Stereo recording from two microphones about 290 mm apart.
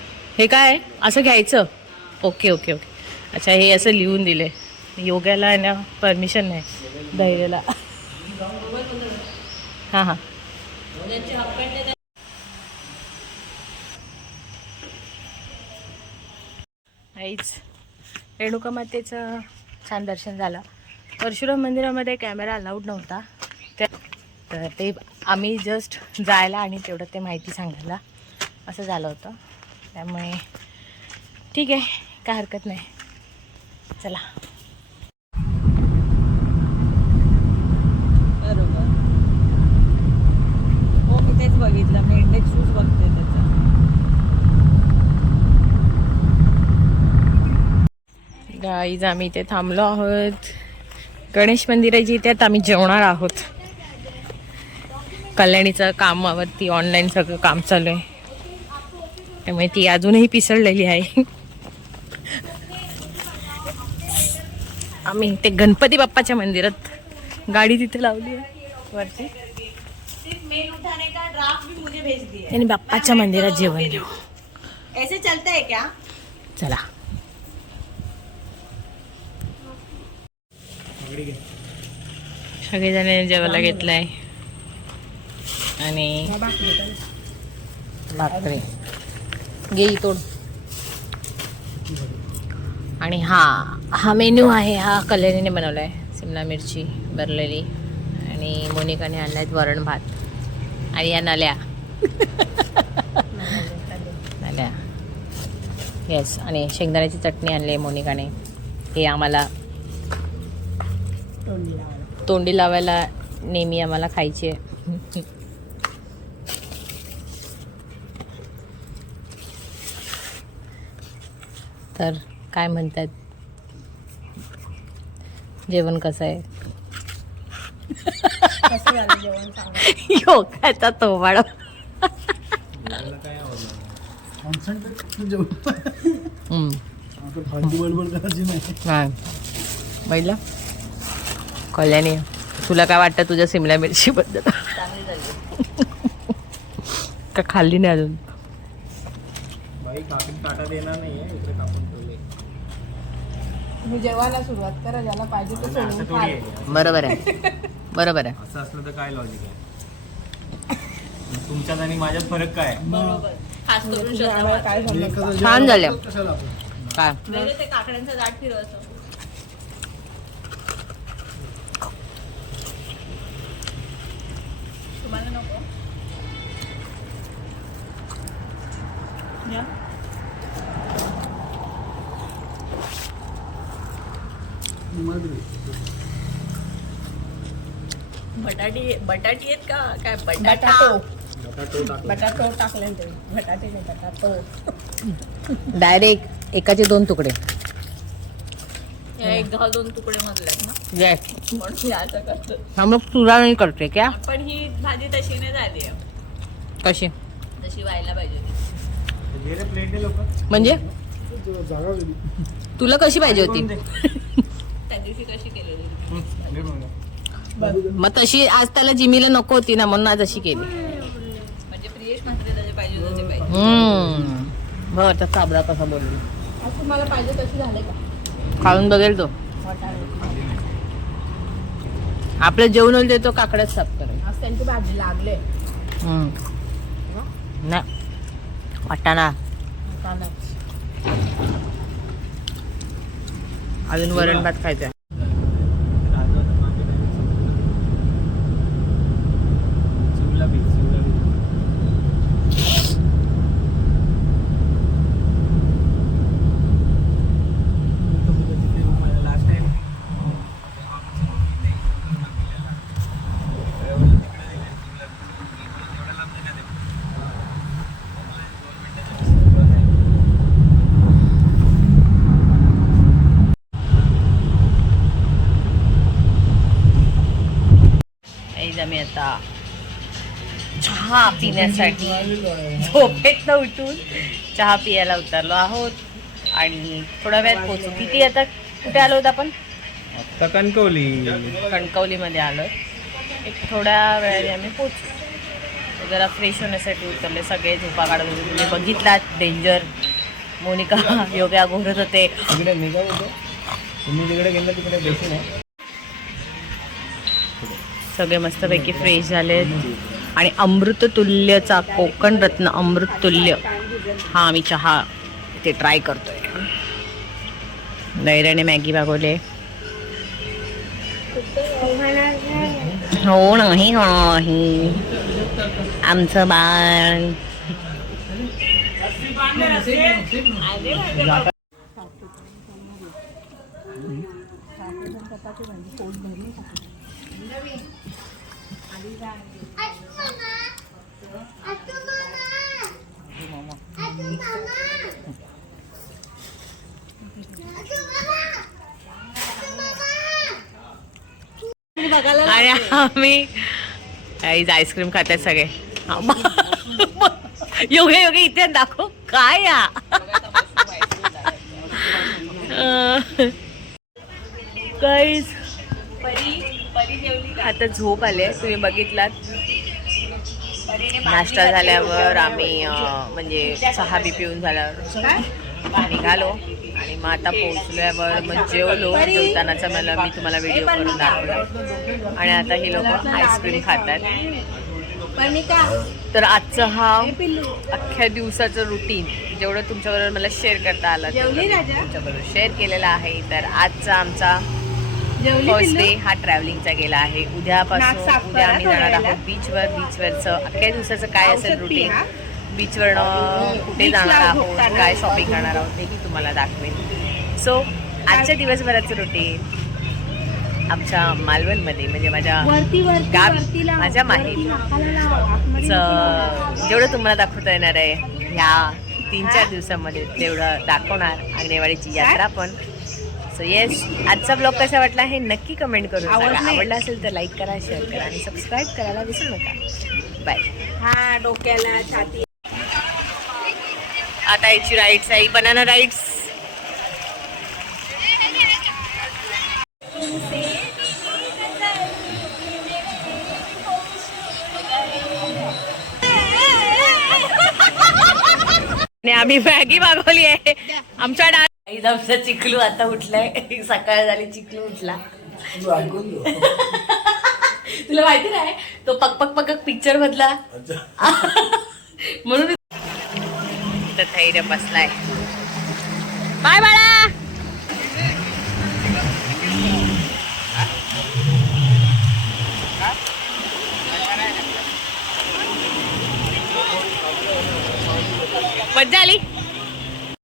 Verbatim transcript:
हे काय असं घ्यायचं? ओके ओके ओके अच्छा हे असं लिहून दिले. योग्याला आहे ना परमिशन नाही धैर्याला. हां हां नाहीच. रेणुका मातेचं छान दर्शन झालं. परशुराम मंदिरामध्ये कॅमेरा अलाउड नव्हता तर ते आम्ही जस्ट जायला आणि तेवढं ते माहिती सांगायला असं झालं होतं. त्यामुळे ठीक आहे काय हरकत नाही. चला बरोबर हो मी तेच बघितलं. मी इंडेक्स शूज बघते त्याचा. गाईज आम्ही इथे थांबलो आहोत. गणेश मंदिराची इथे आता आम्ही जेवणार आहोत. कल्याणीचं कामावरती ऑनलाईन सगळं काम चालू आहे त्यामुळे ती अजूनही पिसळलेली आहे. आम्ही ते गणपती बाप्पाच्या मंदिरात गाडी तिथे लावली आहे वरती आणि बाप्पाच्या मंदिरात जेवण घेऊ. ऐसे चलता है क्या? चला सगळेजण जेवायला घेतलंय आणि बापरे गेई तोड. आणि हा हा मेन्यू आहे. हा कल्याणीने बनवला आहे. शिमला मिरची भरलेली आणि मोनिकाने आणला आहेत वरण भात आणि या नाल्या नाल्या येस आणि शेंगदाण्याची चटणी आणली आहे मोनिकाने. हे आम्हाला तोंडी लावायला नेहमी आम्हाला खायची आहे. तर काय म्हणतात जेवण कसं आहे? योगाचा तोवाड पहिला कल्याणी तुला काय वाटतं तुझ्या शिमला मिरची बद्दल? का खाल्ली नाही अजून? तुम्ही जेवायला सुरुवात करा ज्याला पाहिजे ते सोडून खा. बरोबर आहे बरोबर आहे. असं असलं तर काय लॉजिक आहे? तुमच्यात आणि माझ्यात फरक काय? बरोबर छान झालं काय ते काकड्यांचं जाट फिरवतो. तुम्हाला नको या बटाटी बटाटी आहेत का काय? बटाटो बटाटो टाकले ते बटाटे नाही बटाटो. डायरेक्ट एकाचे दोन तुकडे एक दहा दोन तुकडे मधले ना. येस म्हणून असं करतो. हा मग तुला नाही करते क्या? पण ही भाजी तशी नाही झाली आहे. कशी तशी व्हायला पाहिजे म्हणजे तुला कशी पाहिजे होती? त्या दिवशी कशी केलेली मग तशी आज त्याला जिमीला नको होती ना म्हणून आज अशी केली. म्हणजे प्रियेश मात्र त्याचे पाहिजे होते पाहिजे. हम्म बरं तर साबरा कसा बोलली आज तुम्हाला पाहिजे तशी झाले का? खाऊन बघेल तो. आपलं जेवण देतो काकड्याच साफ करेल. आज त्यांची भाजी लागले ना वाटाणा अजून वरण भात खायचा. मी आता चहा पिण्यासाठी झोपेत उठून चहा पियाला उतरलो आहोत आणि थोडा वेळात पोहोचू. किती आता कुठे आलो होतो आपण? आता कणकवली कणकवलीमध्ये आलो. एक थोड्या वेळाने आम्ही पोहोचू. जरा फ्रेश होण्यासाठी उतरले. सगळे झोपा काढून तुम्ही बघितलात डेंजर. मोनिका योगा घोरत होते. तिकडे मी काय होतो तुम्ही तिकडे गेला तिकडे बेसिन आहे. सगळे मस्तपैकी फ्रेश झाले आणि अमृततुल्यचा कोकण रत्न अमृततुल्य हा आम्ही चहा ते ट्राय करतोय. नैराने मॅगी मागवले. हो नाही नाही आमचं बाळ. आणि आम्ही आईस्क्रीम खातात सगळे. योगे योगे इथे दाखव काय या. गाईज आता झोप आले. तुम्ही बघितलात. नाश्ता झाल्यावर आम्ही म्हणजे चहा बी पिऊन झाल्यावर निघालो आणि मग आता पोहोचल्यावर मग जेवलो. जेवतानाचा मला मी तुम्हाला व्हिडिओ करून दाखवला आणि आता हे लोक आईस्क्रीम खातात. तर आजचं हा अख्ख्या दिवसाचं रुटीन जेवढं तुमच्याबरोबर मला शेअर करता आलं तुमच्याबरोबर शेअर केलेला आहे. तर आजचा आमचा फर्स्ट डे हा ट्रॅव्हलिंगचा गेला आहे. उद्यापासून उद्या आम्ही जाणार आहोत बीचवर. बीचवरचं अख्ख्या दिवसाचं काय असेल रुटीन, बीचवरनं कुठे जाणार आहोत, काय शॉपिंग करणार आहोत तेही तुम्हाला दाखवेन. सो आजच्या दिवसभराचं रुटीन आमच्या मालवणमध्ये म्हणजे माझ्या गाव माझ्या माहेरी जेवढं तुम्हाला दाखवता येणार आहे ह्या तीन चार दिवसामध्ये तेवढं दाखवणार. आंगणेवाडीची यात्रा पण. सो येस आजचा ब्लॉग कसा वाटला हे नक्की कमेंट करून सांगा. आवडला असेल तर लाईक करा, शेअर करा आणि सबस्क्राईब करायला विसरू नका. बाय. हा डोक्याला छाती. आता याची राईड्स आहे बनाना राईड्स. आम्ही मॅगी मागवली आहे. आमच्या डान्स आमचा चिकलू आता उठलाय. सकाळ झाली चिकलू उठला. तुला माहिती नाही तो पक पक पक पिक्चर मधला म्हणून धैर्य बसलाय. बाय बाळा. मजा आली.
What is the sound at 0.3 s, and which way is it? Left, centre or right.
Speech, centre.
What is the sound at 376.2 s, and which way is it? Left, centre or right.
Speech, centre.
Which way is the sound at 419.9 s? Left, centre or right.
Centre.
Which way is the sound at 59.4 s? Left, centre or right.
Centre.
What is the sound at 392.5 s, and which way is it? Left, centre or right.
Speech, centre.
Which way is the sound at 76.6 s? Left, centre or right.
Centre.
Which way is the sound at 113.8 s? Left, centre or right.
Right.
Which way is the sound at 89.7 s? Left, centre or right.
Right.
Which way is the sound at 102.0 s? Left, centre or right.
Centre.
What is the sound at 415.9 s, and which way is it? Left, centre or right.
Speech, centre.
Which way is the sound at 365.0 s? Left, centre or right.
Centre.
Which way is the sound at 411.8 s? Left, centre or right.
Centre.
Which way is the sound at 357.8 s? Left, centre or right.
Centre.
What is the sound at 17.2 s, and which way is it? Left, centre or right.
Speech, centre.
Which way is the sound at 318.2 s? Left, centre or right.
Centre.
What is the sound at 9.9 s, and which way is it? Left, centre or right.
Speech, centre.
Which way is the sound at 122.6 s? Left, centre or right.
Right.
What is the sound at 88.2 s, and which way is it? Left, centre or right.
Speech, centre.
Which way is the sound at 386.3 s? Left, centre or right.
Centre.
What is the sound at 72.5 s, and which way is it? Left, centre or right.
Speech, centre.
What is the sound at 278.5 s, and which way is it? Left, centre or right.
Music, centre.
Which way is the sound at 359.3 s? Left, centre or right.
Centre.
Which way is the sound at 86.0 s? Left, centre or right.
Centre.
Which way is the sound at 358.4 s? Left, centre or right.
Centre.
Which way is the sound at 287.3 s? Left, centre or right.
Centre.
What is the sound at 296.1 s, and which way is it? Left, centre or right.
Speech, centre.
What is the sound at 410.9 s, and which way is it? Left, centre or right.
Speech, centre.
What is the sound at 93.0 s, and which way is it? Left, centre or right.
A woman's voice, centre.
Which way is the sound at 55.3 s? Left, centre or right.
Centre.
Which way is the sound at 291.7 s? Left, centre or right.
Centre.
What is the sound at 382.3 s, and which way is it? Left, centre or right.
Speech, centre.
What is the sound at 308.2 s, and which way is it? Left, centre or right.
A man's voice, centre.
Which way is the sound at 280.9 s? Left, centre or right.
Centre.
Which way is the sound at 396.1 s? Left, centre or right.
Centre.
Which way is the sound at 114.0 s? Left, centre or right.
Centre.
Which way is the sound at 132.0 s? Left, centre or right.
Centre.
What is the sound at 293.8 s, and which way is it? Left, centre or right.
Speech, centre.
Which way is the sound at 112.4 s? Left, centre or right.
Centre.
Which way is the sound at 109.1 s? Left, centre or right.
Right.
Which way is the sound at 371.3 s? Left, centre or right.
Centre.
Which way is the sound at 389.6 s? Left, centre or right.
Centre.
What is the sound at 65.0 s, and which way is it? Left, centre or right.
Speech, centre.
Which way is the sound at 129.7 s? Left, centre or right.
Centre.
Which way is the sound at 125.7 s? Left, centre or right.
Right.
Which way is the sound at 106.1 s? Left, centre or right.
Centre.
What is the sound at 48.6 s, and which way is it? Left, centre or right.
Speech, centre.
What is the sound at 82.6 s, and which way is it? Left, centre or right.
Speech, centre.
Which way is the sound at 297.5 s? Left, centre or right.
Centre.